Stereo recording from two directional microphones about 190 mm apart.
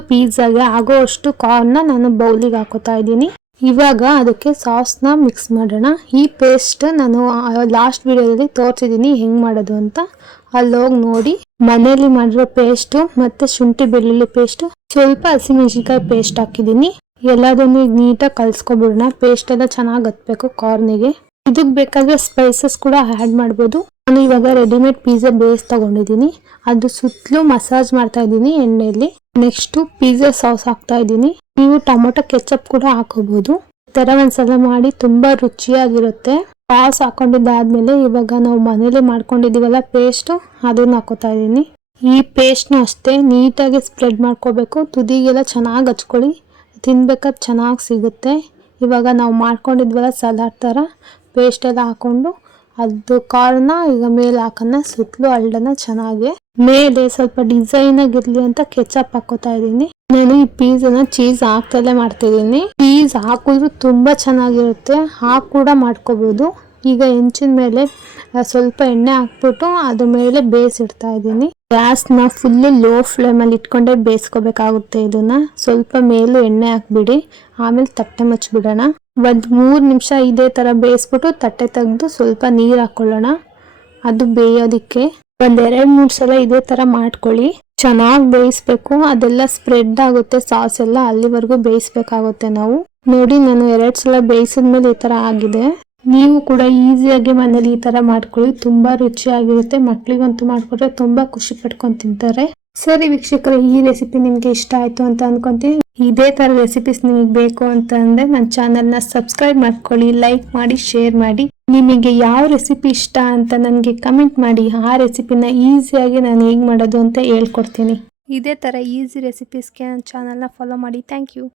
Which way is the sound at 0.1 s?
30° right (ahead or behind).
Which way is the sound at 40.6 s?
25° right (ahead or behind).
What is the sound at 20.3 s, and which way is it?
Speech, 25° right (ahead or behind).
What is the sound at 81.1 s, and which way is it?
Speech, 25° right (ahead or behind).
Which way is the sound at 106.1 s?
40° right (ahead or behind).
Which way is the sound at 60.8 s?
25° right (ahead or behind).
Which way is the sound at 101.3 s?
25° right (ahead or behind).